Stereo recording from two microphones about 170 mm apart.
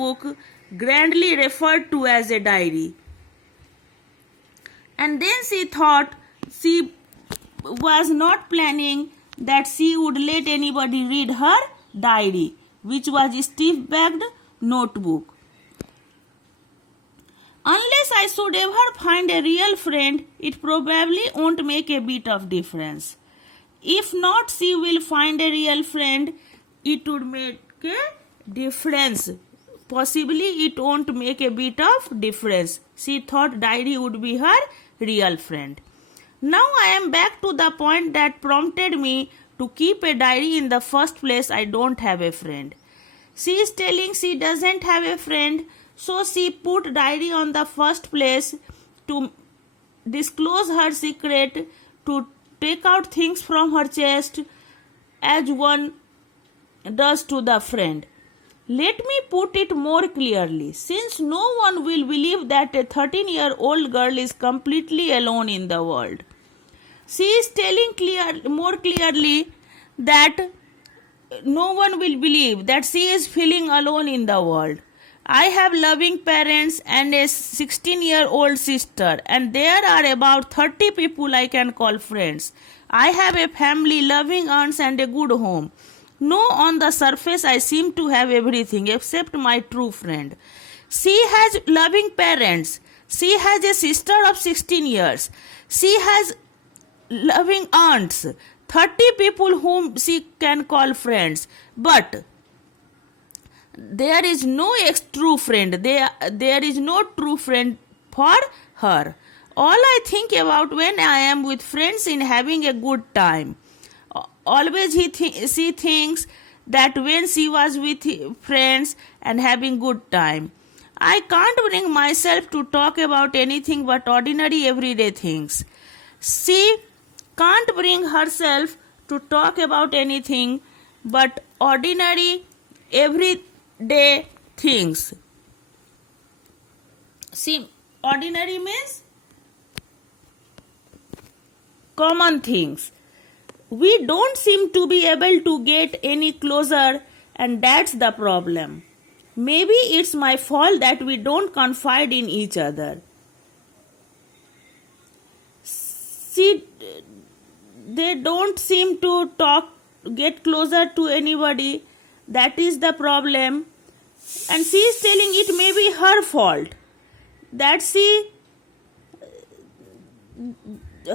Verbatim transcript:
book grandly referred to as a diary. And then she thought she was not planning that she would let anybody read her diary, which was a stiff-backed notebook. Unless I should ever find a real friend, it probably won't make a bit of difference. If not, she will find a real friend, it would make a difference. Possibly it won't make a bit of difference. She thought diary would be her real friend. Now I am back to the point that prompted me to keep a diary in the first place. I don't have a friend. She is telling she doesn't have a friend, so she put diary on the first place to disclose her secret, to take out things from her chest as one does to the friend. Let me put it more clearly. Since no one will believe that a thirteen-year-old girl is completely alone in the world, she is telling clear, more clearly that no one will believe that she is feeling alone in the world. I have loving parents and a sixteen-year-old sister, and there are about thirty people I can call friends. I have a family, loving aunts, and a good home. No, on the surface I seem to have everything except my true friend. She has loving parents. She has a sister of sixteen years. She has loving aunts, thirty people whom she can call friends. But there is no ex true friend. There, there is no true friend for her. All I think about when I am with friends in having a good time. Always he th- she thinks that when she was with friends and having good time. I can't bring myself to talk about anything but ordinary everyday things. She can't bring herself to talk about anything but ordinary everyday things. See, ordinary means common things. We don't seem to be able to get any closer, and that's the problem. Maybe it's my fault that we don't confide in each other. See, they don't seem to talk, get closer to anybody. That is the problem. And she is telling it may be her fault. That she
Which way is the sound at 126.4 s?
65° left (ahead or behind).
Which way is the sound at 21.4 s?
40° left (ahead or behind).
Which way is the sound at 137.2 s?
45° left (ahead or behind).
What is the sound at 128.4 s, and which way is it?
Speech, 55° left (ahead or behind).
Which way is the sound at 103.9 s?
60° left (ahead or behind).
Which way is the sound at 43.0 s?
55° left (ahead or behind).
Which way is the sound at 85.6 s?
50° left (ahead or behind).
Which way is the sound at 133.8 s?
75° left (ahead or behind).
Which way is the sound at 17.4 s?
40° left (ahead or behind).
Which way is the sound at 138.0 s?
45° left (ahead or behind).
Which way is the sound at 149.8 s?
20° left (ahead or behind).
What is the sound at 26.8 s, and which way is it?
A woman's voice, 65° left (ahead or behind).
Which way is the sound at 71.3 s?
45° left (ahead or behind).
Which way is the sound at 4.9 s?
20° left (ahead or behind).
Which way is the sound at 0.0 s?
25° left (ahead or behind).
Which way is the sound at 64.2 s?
45° left (ahead or behind).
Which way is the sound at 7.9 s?
45° left (ahead or behind).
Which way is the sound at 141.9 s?
20° left (ahead or behind).